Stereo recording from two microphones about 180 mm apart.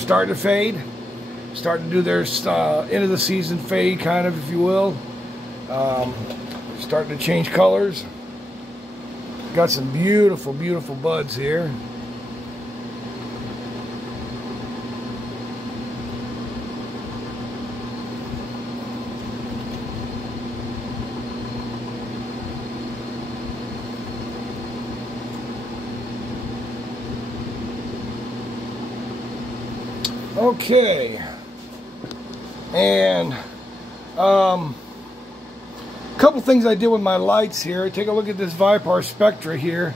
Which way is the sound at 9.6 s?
15° right (ahead or behind).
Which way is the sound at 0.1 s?
5° right (ahead or behind).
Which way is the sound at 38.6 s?
5° right (ahead or behind).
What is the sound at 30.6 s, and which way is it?
Speech, 35° right (ahead or behind).